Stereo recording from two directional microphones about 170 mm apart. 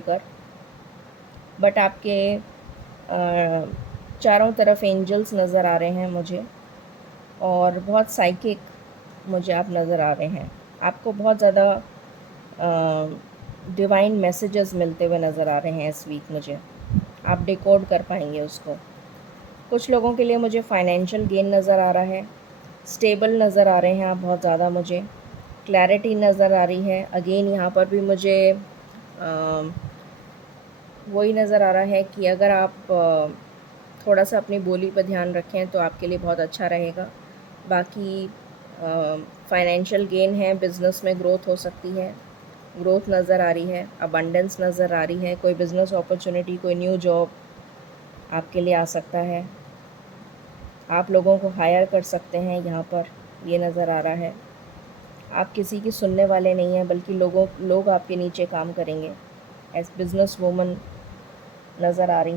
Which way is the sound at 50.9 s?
45° right (ahead or behind).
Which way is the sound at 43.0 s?
65° right (ahead or behind).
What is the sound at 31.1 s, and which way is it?
Speech, 60° right (ahead or behind).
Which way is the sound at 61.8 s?
45° right (ahead or behind).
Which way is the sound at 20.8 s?
40° right (ahead or behind).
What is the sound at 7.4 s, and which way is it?
Speech, 35° right (ahead or behind).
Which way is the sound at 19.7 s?
35° right (ahead or behind).